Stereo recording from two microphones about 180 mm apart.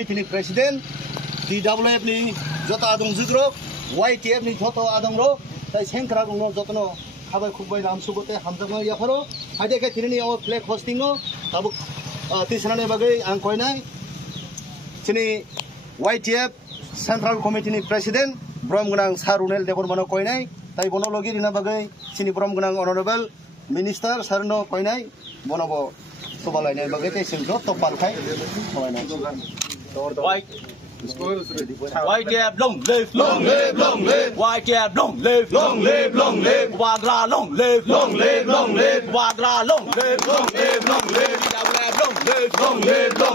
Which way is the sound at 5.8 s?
35° right (ahead or behind).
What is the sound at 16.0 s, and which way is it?
A man's voice, 5° left (ahead or behind).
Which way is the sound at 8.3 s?
30° right (ahead or behind).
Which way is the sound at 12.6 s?
20° right (ahead or behind).